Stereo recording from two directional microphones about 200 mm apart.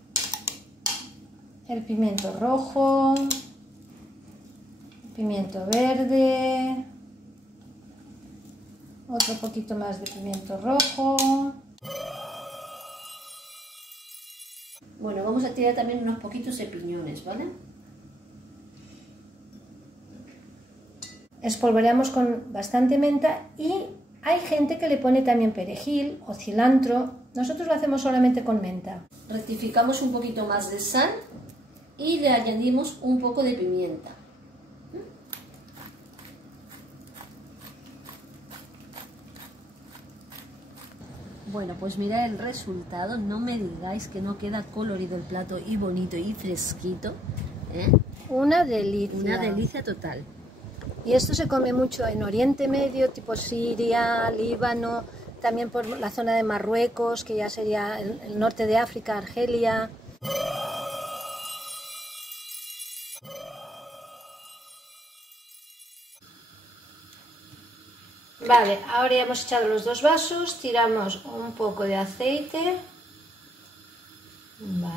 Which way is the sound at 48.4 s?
Centre (ahead or behind).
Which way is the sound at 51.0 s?
Centre (ahead or behind).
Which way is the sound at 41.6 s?
15° right (ahead or behind).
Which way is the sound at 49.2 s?
55° right (ahead or behind).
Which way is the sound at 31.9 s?
50° right (ahead or behind).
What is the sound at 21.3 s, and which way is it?
A woman's voice, centre (ahead or behind).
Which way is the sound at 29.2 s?
50° right (ahead or behind).